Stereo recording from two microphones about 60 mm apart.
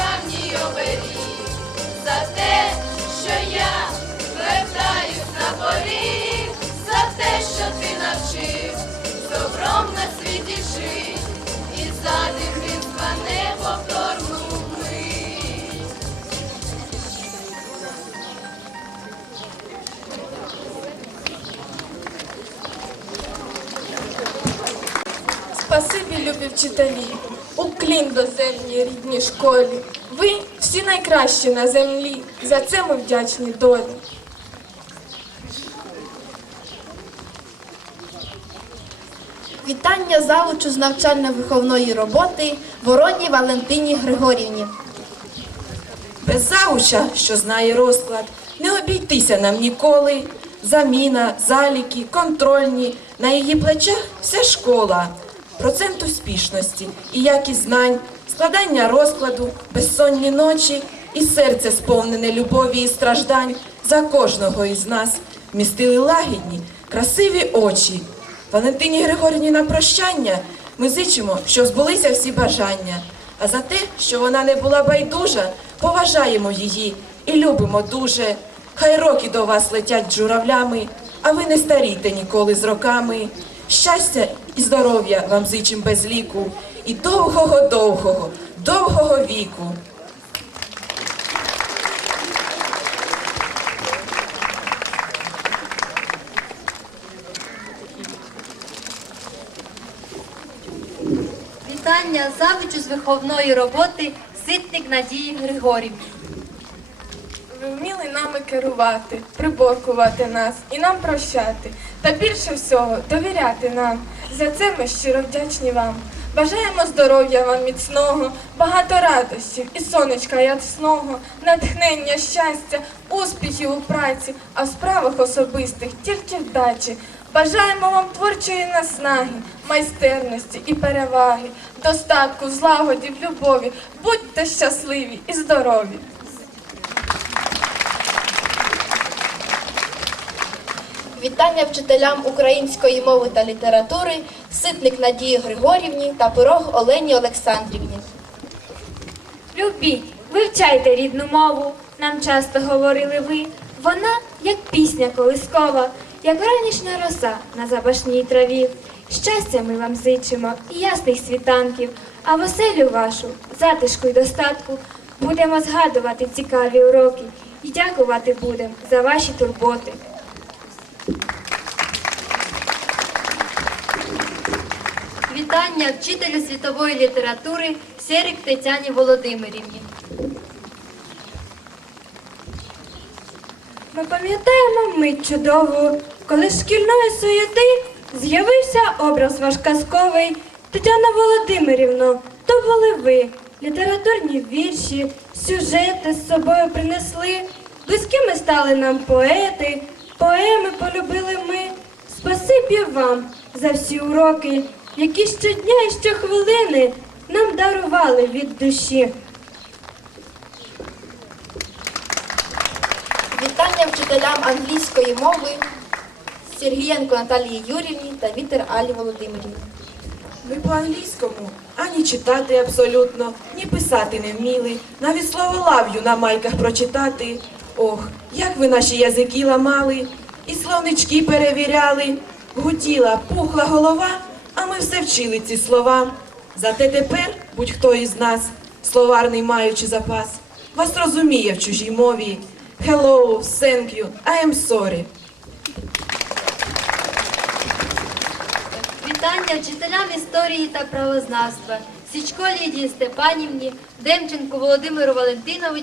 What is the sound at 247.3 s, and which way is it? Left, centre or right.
Run, left.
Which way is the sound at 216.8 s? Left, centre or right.
Centre.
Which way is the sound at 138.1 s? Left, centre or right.
Left.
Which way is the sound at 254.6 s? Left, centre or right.
Centre.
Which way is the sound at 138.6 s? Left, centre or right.
Left.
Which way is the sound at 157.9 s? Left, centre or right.
Right.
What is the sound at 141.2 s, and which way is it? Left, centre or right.
A woman's voice, centre.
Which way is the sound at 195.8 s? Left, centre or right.
Centre.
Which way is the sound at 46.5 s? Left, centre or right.
Right.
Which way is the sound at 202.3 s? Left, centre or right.
Right.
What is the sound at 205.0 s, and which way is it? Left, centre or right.
A woman's voice, right.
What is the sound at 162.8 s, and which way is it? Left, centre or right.
A woman's voice, centre.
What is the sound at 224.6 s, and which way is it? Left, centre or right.
A woman's voice, centre.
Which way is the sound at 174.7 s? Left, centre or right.
Left.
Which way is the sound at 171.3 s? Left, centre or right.
Left.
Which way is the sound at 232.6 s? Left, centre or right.
Centre.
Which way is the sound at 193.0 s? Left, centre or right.
Centre.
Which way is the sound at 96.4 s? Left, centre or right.
Left.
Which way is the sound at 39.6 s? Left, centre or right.
Right.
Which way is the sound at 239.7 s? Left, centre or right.
Centre.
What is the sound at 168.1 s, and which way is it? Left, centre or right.
A woman's voice, centre.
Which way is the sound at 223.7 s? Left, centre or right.
Centre.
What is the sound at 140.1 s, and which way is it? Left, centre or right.
Pigeon, centre.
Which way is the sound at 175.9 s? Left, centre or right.
Right.